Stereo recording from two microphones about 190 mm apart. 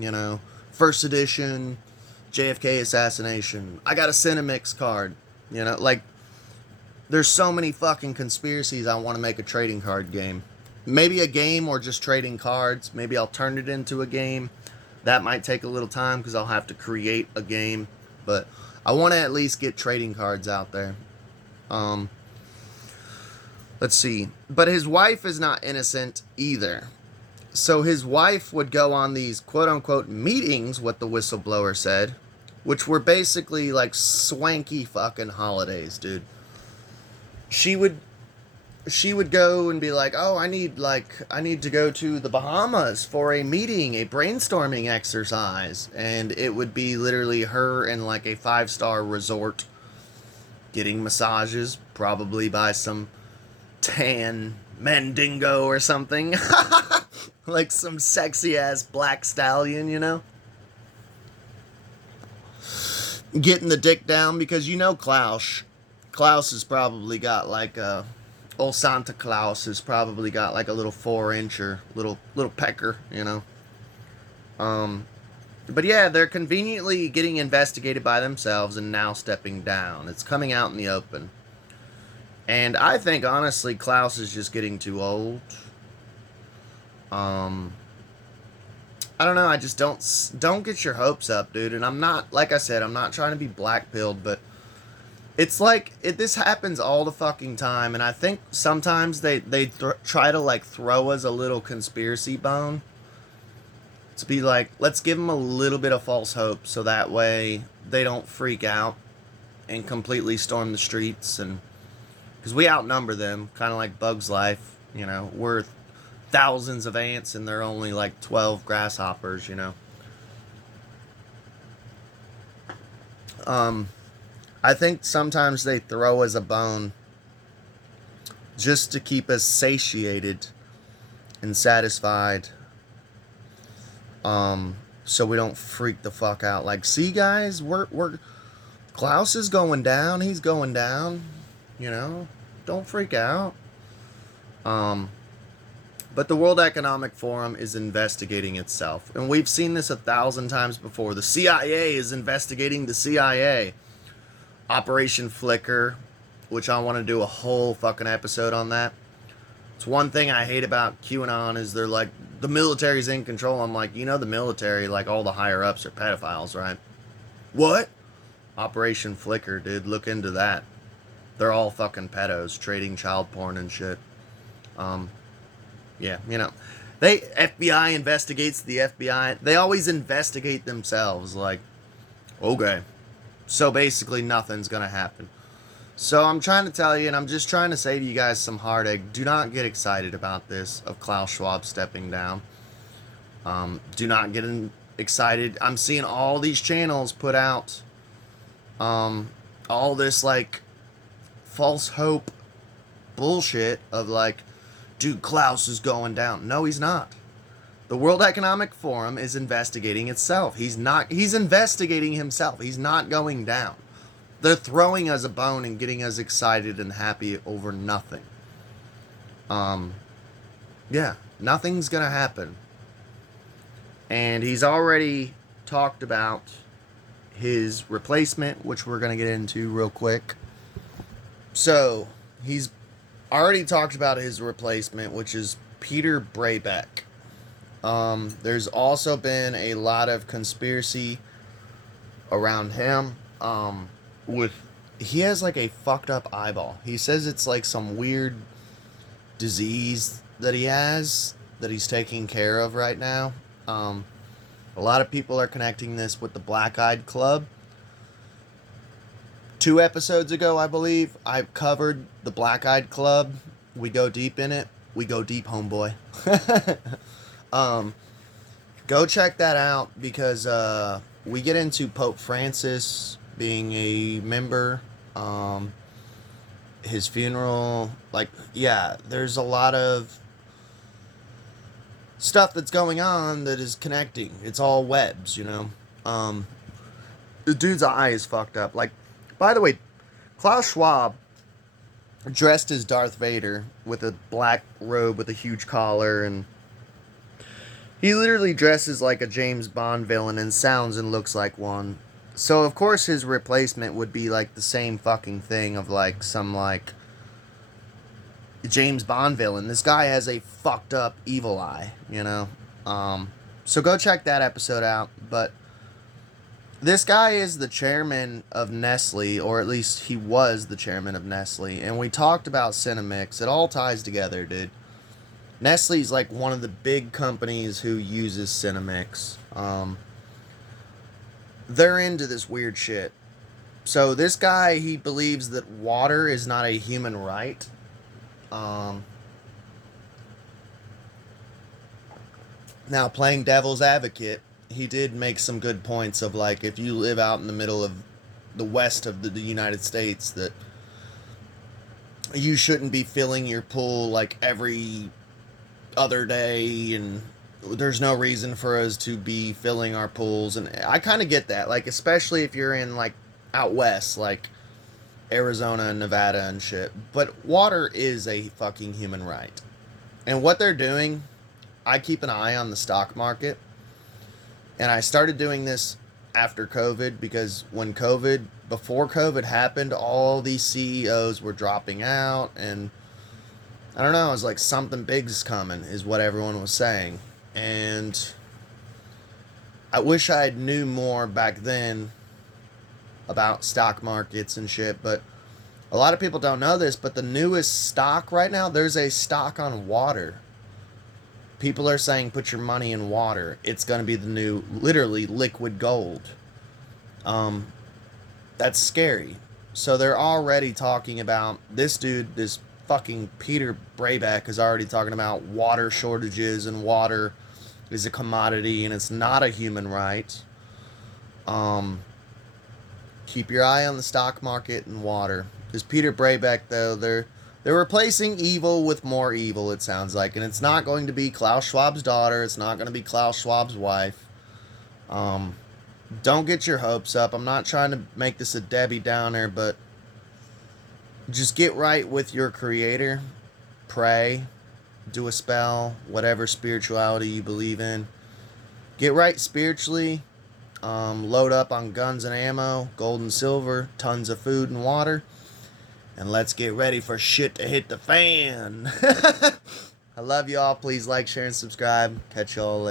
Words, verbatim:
you know, first edition J F K assassination. I got a Cinemix card, you know, like, there's so many fucking conspiracies. I want to make a trading card game. Maybe a game or just trading cards. Maybe I'll turn it into a game. That might take a little time because I'll have to create a game. But I want to at least get trading cards out there. Um, let's see. But his wife is not innocent either. So his wife would go on these quote-unquote meetings, what the whistleblower said, which were basically like swanky fucking holidays, dude. She would, she would go and be like, oh, I need, like, I need to go to the Bahamas for a meeting, a brainstorming exercise. And it would be literally her in, like, a five-star resort getting massages, probably by some tan Mandingo or something. Like some sexy-ass black stallion, you know? Getting the dick down, because you know Klaus. Klaus has probably got like a... Old Santa Claus has probably got like a little four-incher, little little pecker, you know? Um, but yeah, they're conveniently getting investigated by themselves and now stepping down. It's coming out in the open. And I think, honestly, Klaus is just getting too old. Um, I don't know, I just don't, don't get your hopes up, dude. And I'm not, like I said, I'm not trying to be black-pilled, but it's like, it, this happens all the fucking time. And I think sometimes they, they th- try to, like, throw us a little conspiracy bone. To be like, let's give them a little bit of false hope so that way they don't freak out and completely storm the streets. And because we outnumber them, kind of like Bug's Life, you know, we're thousands of ants and they're only like twelve grasshoppers, you know. Um, I think sometimes they throw us a bone just to keep us satiated and satisfied. Um, so we don't freak the fuck out. Like, see guys, we're, we're, Klaus is going down, he's going down, you know, don't freak out. Um, But the World Economic Forum is investigating itself. And we've seen this a thousand times before. The C I A is investigating the C I A. Operation Flicker, which I want to do a whole fucking episode on that. It's one thing I hate about QAnon is they're like, the military's in control. I'm like, you know the military, like all the higher ups are pedophiles, right? What? Operation Flicker, dude. Look into that. They're all fucking pedos, trading child porn and shit. Um... Yeah, you know, they, F B I investigates the F B I. They always investigate themselves, like, okay, so basically nothing's going to happen. So I'm trying to tell you, and I'm just trying to say to you guys some heartache, do not get excited about this, of Klaus Schwab stepping down. Um, do not get in, excited. I'm seeing all these channels put out um, all this, like, false hope bullshit of, like, dude, Klaus is going down. No, he's not. The World Economic Forum is investigating itself. He's not, he's investigating himself. He's not going down. They're throwing us a bone and getting us excited and happy over nothing. Um, yeah, nothing's going to happen. And he's already talked about his replacement, which we're going to get into real quick. So, he's already talked about his replacement, which is Peter Brabeck. Um, there's also been a lot of conspiracy around him. Um, with he has like a fucked up eyeball. He says it's like some weird disease that he has, that he's taking care of right now. Um, a lot of people are connecting this with the Black-Eyed Club. Two episodes ago, I believe, I covered the Black-Eyed Club. We go deep in it. We go deep, homeboy. um, go check that out, because uh, we get into Pope Francis being a member, um, his funeral, like, yeah, there's a lot of stuff that's going on that is connecting. It's all webs, you know. Um, the dude's eye is fucked up. Like, by the way, Klaus Schwab, dressed as Darth Vader with a black robe with a huge collar, and he literally dresses like a James Bond villain and sounds and looks like one. So, of course, his replacement would be, like, the same fucking thing of, like, some, like, James Bond villain. This guy has a fucked up evil eye, you know? Um, so go check that episode out. But this guy is the chairman of Nestle, or at least he was the chairman of Nestle. And we talked about Cinemix. It all ties together, dude. Nestle's, like, one of the big companies who uses Cinemix. Um... They're into this weird shit. So this guy, he believes that water is not a human right. Um, now, playing devil's advocate, he did make some good points of, like, if you live out in the middle of the west of the, the United States, that you shouldn't be filling your pool, like, every other day, and there's no reason for us to be filling our pools. And I kind of get that, like, especially if you're in, like, out west, like Arizona and Nevada and shit. But water is a fucking human right. And what they're doing, I keep an eye on the stock market. And I started doing this after COVID, because when COVID, before COVID happened, all these C E Os were dropping out, and I don't know, it was like something big's coming, is what everyone was saying. And I wish I had knew more back then about stock markets and shit, but a lot of people don't know this, but the newest stock right now, there's a stock on water. People are saying put your money in water. It's going to be the new, literally, liquid gold. Um, that's scary. So they're already talking about, this dude, this fucking Peter Brabeck is already talking about water shortages, and water is a commodity and it's not a human right. Um, keep your eye on the stock market and water. Because Peter Brabeck, though, they're they're replacing evil with more evil, it sounds like, and it's not going to be Klaus Schwab's daughter. It's not going to be Klaus Schwab's wife. Um, don't get your hopes up. I'm not trying to make this a Debbie Downer, but just get right with your creator. Pray. Do a spell. Whatever spirituality you believe in. Get right spiritually. Um, load up on guns and ammo. Gold and silver. Tons of food and water. And let's get ready for shit to hit the fan. I love y'all. Please like, share, and subscribe. Catch y'all later.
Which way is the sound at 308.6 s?
15° left (ahead or behind).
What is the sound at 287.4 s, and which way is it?
Speech, 15° left (ahead or behind).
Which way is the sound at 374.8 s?
20° left (ahead or behind).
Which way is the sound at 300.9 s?
15° left (ahead or behind).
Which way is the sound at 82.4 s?
15° left (ahead or behind).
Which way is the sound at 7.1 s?
15° left (ahead or behind).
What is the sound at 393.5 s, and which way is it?
Speech, 20° left (ahead or behind).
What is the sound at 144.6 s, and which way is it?
Speech, 15° left (ahead or behind).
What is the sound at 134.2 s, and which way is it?
Speech, 20° left (ahead or behind).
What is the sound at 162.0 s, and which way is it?
A man's voice, 15° left (ahead or behind).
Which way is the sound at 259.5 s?
20° left (ahead or behind).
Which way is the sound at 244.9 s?
20° left (ahead or behind).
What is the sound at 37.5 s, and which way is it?
Speech, 15° left (ahead or behind).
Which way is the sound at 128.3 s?
20° left (ahead or behind).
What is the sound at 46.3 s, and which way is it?
Speech, 15° left (ahead or behind).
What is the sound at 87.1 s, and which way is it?
Speech, 15° left (ahead or behind).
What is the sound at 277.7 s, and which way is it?
Speech, 20° left (ahead or behind).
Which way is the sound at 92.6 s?
15° left (ahead or behind).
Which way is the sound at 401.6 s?
20° left (ahead or behind).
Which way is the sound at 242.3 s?
20° left (ahead or behind).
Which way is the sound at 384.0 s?
20° left (ahead or behind).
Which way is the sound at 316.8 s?
20° left (ahead or behind).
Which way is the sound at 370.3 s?
20° left (ahead or behind).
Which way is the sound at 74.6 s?
15° left (ahead or behind).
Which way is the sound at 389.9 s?
20° left (ahead or behind).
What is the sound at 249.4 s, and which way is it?
Speech, 20° left (ahead or behind).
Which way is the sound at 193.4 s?
15° left (ahead or behind).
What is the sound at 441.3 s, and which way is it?
Speech, 20° left (ahead or behind).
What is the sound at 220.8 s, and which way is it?
Speech, 15° left (ahead or behind).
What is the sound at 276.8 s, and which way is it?
Speech, 20° left (ahead or behind).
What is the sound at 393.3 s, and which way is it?
Speech, 20° left (ahead or behind).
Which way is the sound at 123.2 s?
15° left (ahead or behind).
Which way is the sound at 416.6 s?
20° left (ahead or behind).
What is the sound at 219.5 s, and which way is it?
Speech, 15° left (ahead or behind).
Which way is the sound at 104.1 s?
15° left (ahead or behind).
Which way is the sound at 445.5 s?
20° left (ahead or behind).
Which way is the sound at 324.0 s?
20° left (ahead or behind).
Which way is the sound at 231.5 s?
20° left (ahead or behind).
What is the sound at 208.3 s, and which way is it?
Speech, 15° left (ahead or behind).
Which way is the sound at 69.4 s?
15° left (ahead or behind).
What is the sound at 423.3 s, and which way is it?
Speech, 20° left (ahead or behind).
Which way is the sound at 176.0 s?
15° left (ahead or behind).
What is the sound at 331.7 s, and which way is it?
Speech, 20° left (ahead or behind).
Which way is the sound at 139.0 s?
20° left (ahead or behind).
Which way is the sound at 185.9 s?
15° left (ahead or behind).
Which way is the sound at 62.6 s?
20° left (ahead or behind).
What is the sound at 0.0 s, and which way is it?
Speech, 20° left (ahead or behind).